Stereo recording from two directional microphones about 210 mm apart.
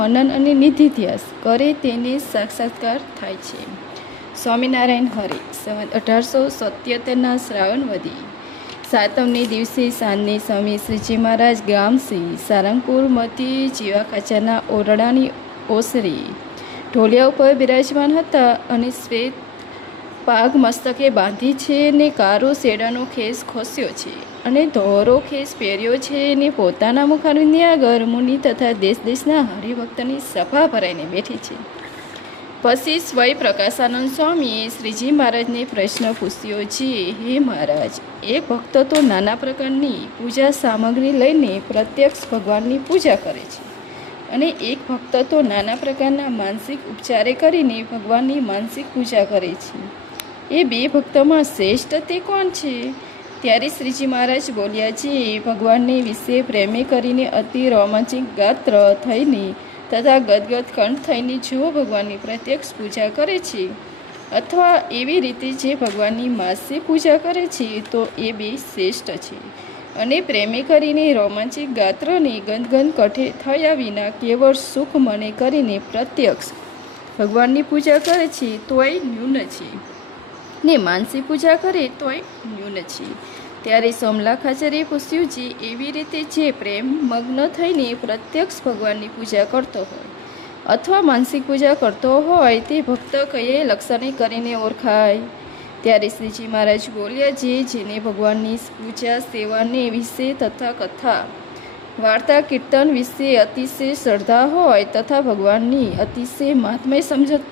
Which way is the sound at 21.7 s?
40° left (ahead or behind).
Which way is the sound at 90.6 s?
40° left (ahead or behind).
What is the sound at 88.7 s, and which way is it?
Speech, 45° left (ahead or behind).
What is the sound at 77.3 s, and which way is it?
A woman's voice, 50° left (ahead or behind).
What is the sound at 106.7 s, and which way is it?
Speech, 40° left (ahead or behind).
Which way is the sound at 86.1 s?
50° left (ahead or behind).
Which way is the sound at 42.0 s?
35° left (ahead or behind).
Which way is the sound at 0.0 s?
35° left (ahead or behind).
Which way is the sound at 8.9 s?
45° left (ahead or behind).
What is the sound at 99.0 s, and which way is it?
Speech, 40° left (ahead or behind).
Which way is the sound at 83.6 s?
50° left (ahead or behind).